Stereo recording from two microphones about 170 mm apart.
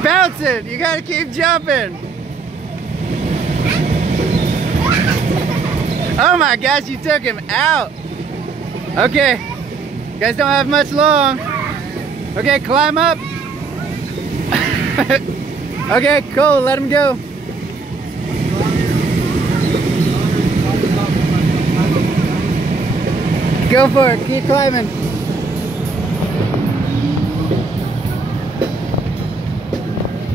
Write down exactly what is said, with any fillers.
Bouncing! You gotta keep jumping! Oh my gosh, you took him out! Okay, you guys don't have much long. Okay, climb up. Okay, cool, let him go. Go for it, keep climbing.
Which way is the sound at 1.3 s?
Centre (ahead or behind).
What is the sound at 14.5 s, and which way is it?
Vehicle, centre (ahead or behind).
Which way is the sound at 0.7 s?
10° left (ahead or behind).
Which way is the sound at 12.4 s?
5° right (ahead or behind).